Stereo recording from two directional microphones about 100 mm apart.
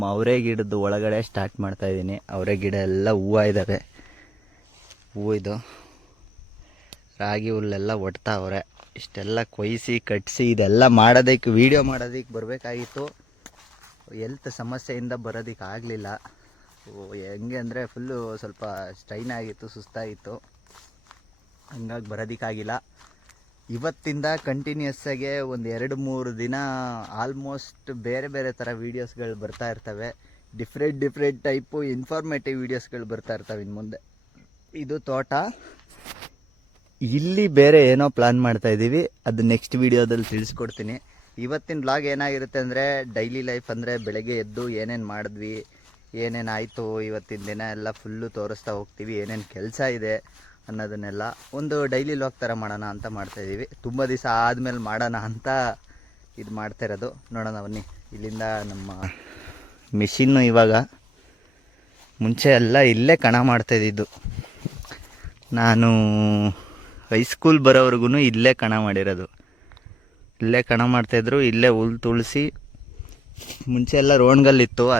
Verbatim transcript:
ಅವರೇ ಗಿಡದ ಒಳಗಡೆ ಸ್ಟಾರ್ಟ್ ಮಾಡ್ತಾ ಇದ್ದೀನಿ. ಅವರೇ ಗಿಡ ಎಲ್ಲ ಹೂವು ಇದ್ದಾವೆ. ಹೂವು ಇದು ರಾಗಿ ಹುಲ್ಲೆಲ್ಲ ಒಟ್ತಾವ್ರೆ. ಇಷ್ಟೆಲ್ಲ ಕೊಯ್ಸಿ ಕಟ್ಟಿಸಿ ಇದೆಲ್ಲ ಮಾಡೋದಕ್ಕೆ ವೀಡಿಯೋ ಮಾಡೋದಕ್ಕೆ ಬರಬೇಕಾಗಿತ್ತು. ಹೆಲ್ತ್ ಸಮಸ್ಯೆಯಿಂದ ಬರೋದಕ್ಕೆ ಆಗಲಿಲ್ಲ. ಹೆಂಗೆ ಅಂದರೆ ಫುಲ್ಲು ಸ್ವಲ್ಪ ಸ್ಟ್ರೈನ್ ಆಗಿತ್ತು, ಸುಸ್ತಾಗಿತ್ತು, ಹಂಗಾಗಿ ಬರೋದಕ್ಕಾಗಿಲ್ಲ. ಇವತ್ತಿಂದ ಕಂಟಿನ್ಯೂಸ್ಸಾಗೆ ಒಂದು ಎರಡು ಮೂರು ದಿನ ಆಲ್ಮೋಸ್ಟ್ ಬೇರೆ ಬೇರೆ ಥರ ವೀಡಿಯೋಸ್ಗಳು ಬರ್ತಾ ಇರ್ತವೆ. ಡಿಫ್ರೆಂಟ್ ಡಿಫ್ರೆಂಟ್ ಟೈಪು ಇನ್ಫಾರ್ಮೇಟಿವ್ ವೀಡಿಯೋಸ್ಗಳು ಬರ್ತಾ ಇರ್ತವೆ ಇನ್ನು ಮುಂದೆ. ಇದು ತೋಟ, ಇಲ್ಲಿ ಬೇರೆ ಏನೋ ಪ್ಲ್ಯಾನ್ ಮಾಡ್ತಾಯಿದ್ದೀವಿ, ಅದು ನೆಕ್ಸ್ಟ್ ವೀಡಿಯೋದಲ್ಲಿ ತಿಳಿಸ್ಕೊಡ್ತೀನಿ. ಇವತ್ತಿನ ಬ್ಲಾಗ್ ಏನಾಗಿರುತ್ತೆ ಅಂದರೆ ಡೈಲಿ ಲೈಫ್, ಅಂದರೆ ಬೆಳಗ್ಗೆ ಎದ್ದು ಏನೇನು ಮಾಡಿದ್ವಿ, ಏನೇನಾಯಿತು ಇವತ್ತಿನ ದಿನ ಎಲ್ಲ ಫುಲ್ಲು ತೋರಿಸ್ತಾ ಹೋಗ್ತೀವಿ. ಏನೇನು ಕೆಲಸ ಇದೆ ಅನ್ನೋದನ್ನೆಲ್ಲ ಒಂದು ಡೈಲಿ ಲಾಗ್ ಥರ ಮಾಡೋಣ ಅಂತ ಮಾಡ್ತಾಯಿದ್ದೀವಿ. ತುಂಬ ದಿವಸ ಆದಮೇಲೆ ಮಾಡೋಣ ಅಂತ ಇದು ಮಾಡ್ತಾಯಿರೋದು. ನೋಡೋಣ ಬನ್ನಿ. ಇಲ್ಲಿಂದ ನಮ್ಮ ಮಿಷಿನ್ನು ಇವಾಗ, ಮುಂಚೆ ಎಲ್ಲ ಇಲ್ಲೇ ಕಣ ಮಾಡ್ತಾಯಿದ್ದು. ನಾನು ಹೈಸ್ಕೂಲ್ ಬರೋವರೆಗೂ ಇಲ್ಲೇ ಕಣ ಮಾಡಿರೋದು. ಇಲ್ಲೇ ಕಣ ಮಾಡ್ತಾಯಿದ್ರು, ಇಲ್ಲೇ ಹುಲ್ ತುಳಿಸಿ. ಮುಂಚೆ ಎಲ್ಲ ರೋಣ್ಗಲ್ಲಿತ್ತು, ಆ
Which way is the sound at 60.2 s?
40° left (ahead or behind).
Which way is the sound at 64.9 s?
35° left (ahead or behind).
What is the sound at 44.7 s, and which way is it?
Speech, 20° left (ahead or behind).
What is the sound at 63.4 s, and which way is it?
Speech, 25° left (ahead or behind).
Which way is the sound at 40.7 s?
15° left (ahead or behind).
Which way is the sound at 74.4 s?
60° left (ahead or behind).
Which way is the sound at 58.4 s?
25° left (ahead or behind).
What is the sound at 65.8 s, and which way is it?
Speech, 15° left (ahead or behind).